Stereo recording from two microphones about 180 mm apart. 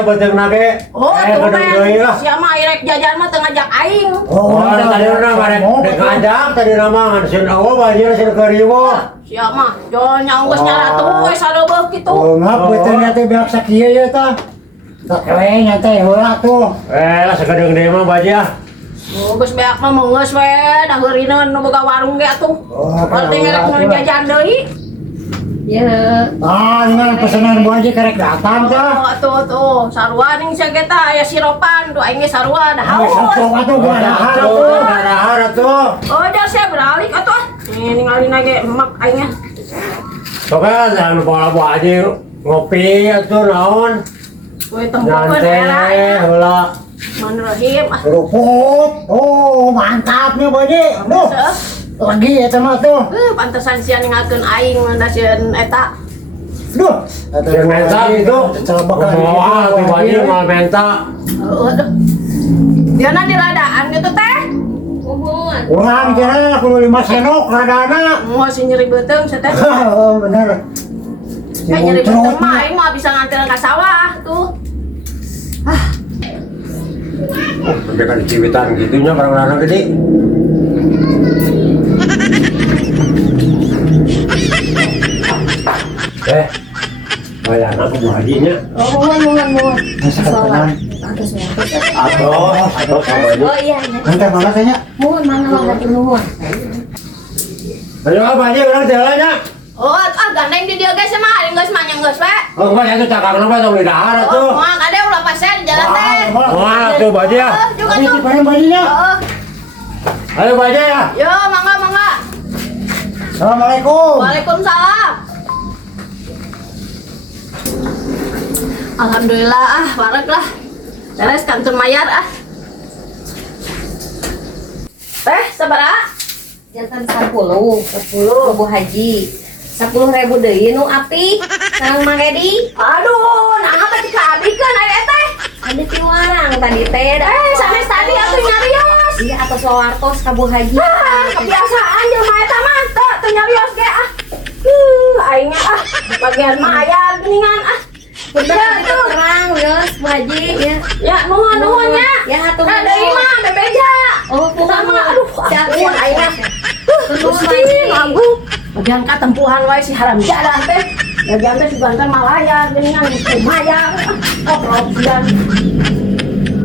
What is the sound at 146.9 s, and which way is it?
Speech, centre (ahead or behind).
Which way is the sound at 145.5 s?
Centre (ahead or behind).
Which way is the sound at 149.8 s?
Centre (ahead or behind).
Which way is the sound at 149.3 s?
Centre (ahead or behind).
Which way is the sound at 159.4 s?
15° right (ahead or behind).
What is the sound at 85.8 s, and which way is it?
Duck, centre (ahead or behind).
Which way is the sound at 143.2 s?
Centre (ahead or behind).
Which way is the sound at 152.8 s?
Centre (ahead or behind).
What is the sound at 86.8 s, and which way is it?
Speech, centre (ahead or behind).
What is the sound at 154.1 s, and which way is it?
Chicken, centre (ahead or behind).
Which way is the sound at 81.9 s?
Centre (ahead or behind).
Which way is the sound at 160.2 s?
Centre (ahead or behind).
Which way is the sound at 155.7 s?
Centre (ahead or behind).